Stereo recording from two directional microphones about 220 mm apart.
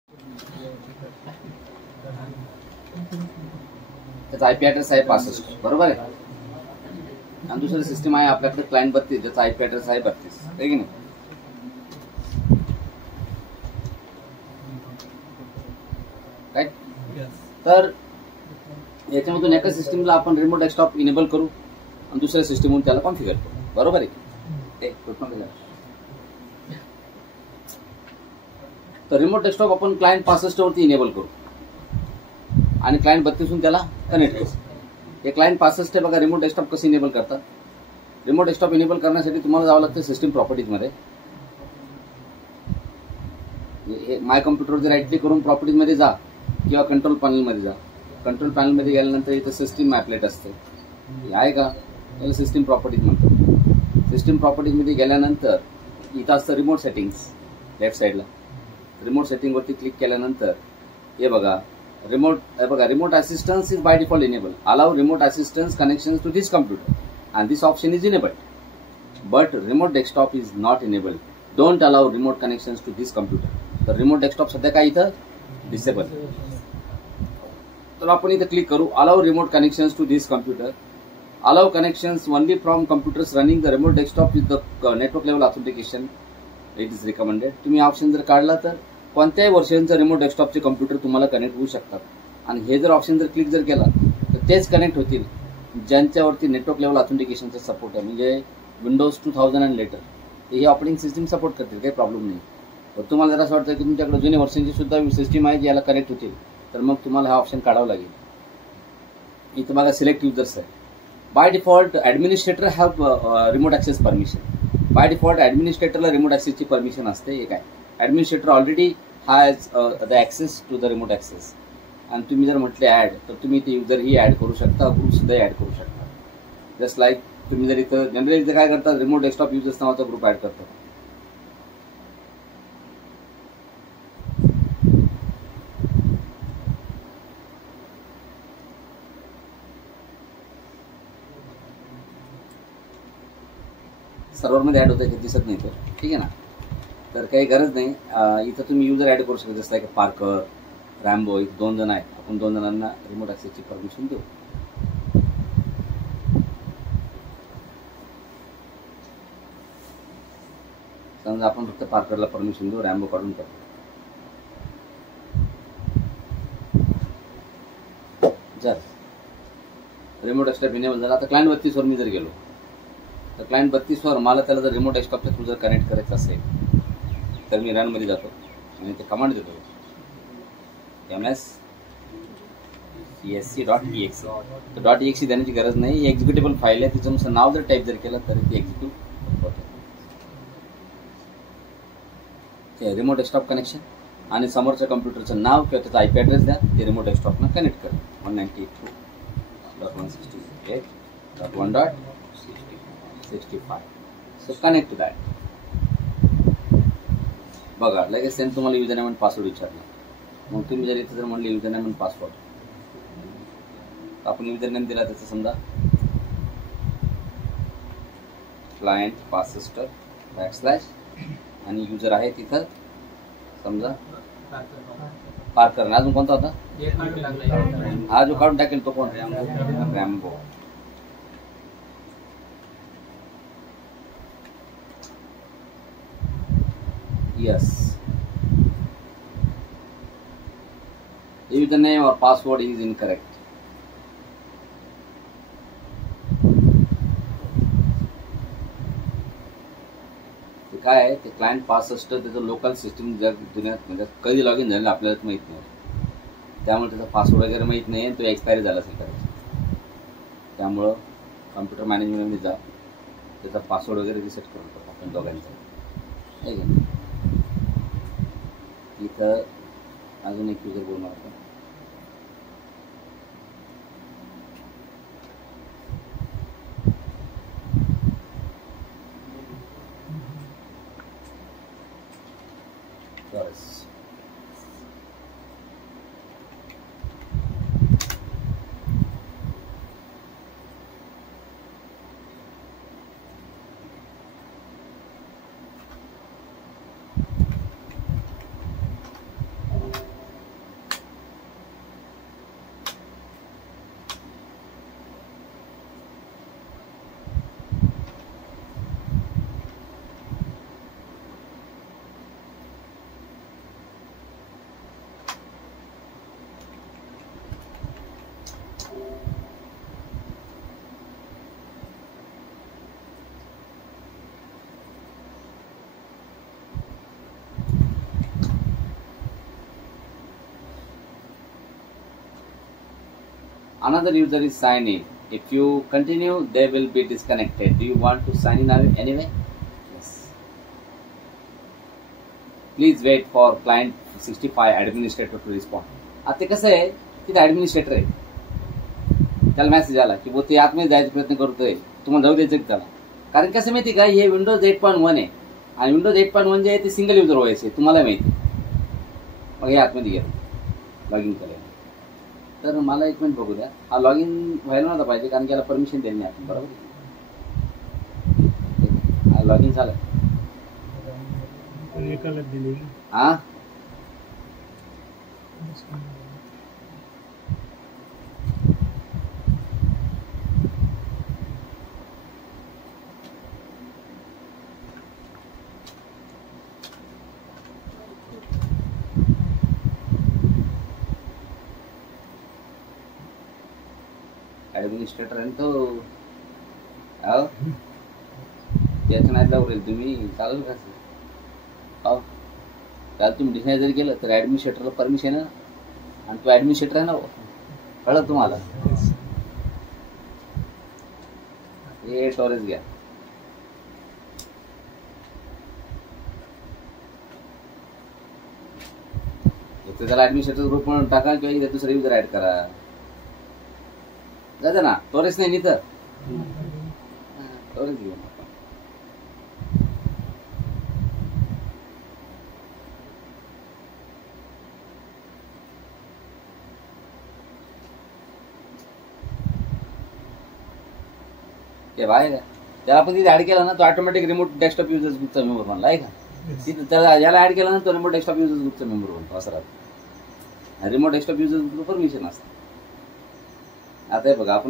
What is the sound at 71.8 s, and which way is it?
Speech, 20° right (ahead or behind).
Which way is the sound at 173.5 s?
20° right (ahead or behind).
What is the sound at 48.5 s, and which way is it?
Speech, 25° right (ahead or behind).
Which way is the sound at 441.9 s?
25° right (ahead or behind).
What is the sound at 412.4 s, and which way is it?
A man's voice, 20° right (ahead or behind).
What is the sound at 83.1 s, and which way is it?
Speech, 20° right (ahead or behind).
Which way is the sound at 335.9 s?
20° right (ahead or behind).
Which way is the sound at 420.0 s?
20° right (ahead or behind).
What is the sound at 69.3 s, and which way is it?
Speech, 20° right (ahead or behind).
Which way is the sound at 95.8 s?
25° right (ahead or behind).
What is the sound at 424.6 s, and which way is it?
A man's voice, 20° right (ahead or behind).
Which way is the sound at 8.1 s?
20° right (ahead or behind).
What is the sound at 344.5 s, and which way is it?
A man's voice, 25° right (ahead or behind).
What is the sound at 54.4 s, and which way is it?
Speech, 25° right (ahead or behind).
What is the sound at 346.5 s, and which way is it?
A man's voice, 20° right (ahead or behind).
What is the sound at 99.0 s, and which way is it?
Speech, 25° right (ahead or behind).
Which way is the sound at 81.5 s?
20° right (ahead or behind).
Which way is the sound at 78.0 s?
20° right (ahead or behind).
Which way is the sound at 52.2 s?
20° right (ahead or behind).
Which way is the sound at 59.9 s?
20° right (ahead or behind).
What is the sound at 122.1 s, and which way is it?
A man's voice, 25° right (ahead or behind).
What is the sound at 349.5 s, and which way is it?
A man's voice, 20° right (ahead or behind).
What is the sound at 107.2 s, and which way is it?
Speech, 25° right (ahead or behind).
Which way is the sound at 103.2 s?
20° right (ahead or behind).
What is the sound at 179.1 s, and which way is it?
A man's voice, 25° right (ahead or behind).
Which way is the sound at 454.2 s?
20° right (ahead or behind).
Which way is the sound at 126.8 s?
20° right (ahead or behind).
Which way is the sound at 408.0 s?
25° right (ahead or behind).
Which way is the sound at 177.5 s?
25° right (ahead or behind).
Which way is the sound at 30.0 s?
20° right (ahead or behind).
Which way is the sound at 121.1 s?
45° right (ahead or behind).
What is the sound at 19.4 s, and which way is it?
A man's voice, 20° right (ahead or behind).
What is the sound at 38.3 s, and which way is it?
A man's voice, 20° right (ahead or behind).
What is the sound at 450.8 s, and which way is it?
Speech, 20° right (ahead or behind).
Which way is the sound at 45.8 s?
20° right (ahead or behind).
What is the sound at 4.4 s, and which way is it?
A man's voice, 25° right (ahead or behind).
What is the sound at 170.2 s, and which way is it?
A man's voice, 20° right (ahead or behind).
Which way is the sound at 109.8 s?
25° right (ahead or behind).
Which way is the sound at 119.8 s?
25° right (ahead or behind).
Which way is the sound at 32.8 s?
25° right (ahead or behind).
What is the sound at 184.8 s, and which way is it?
A man's voice, 25° right (ahead or behind).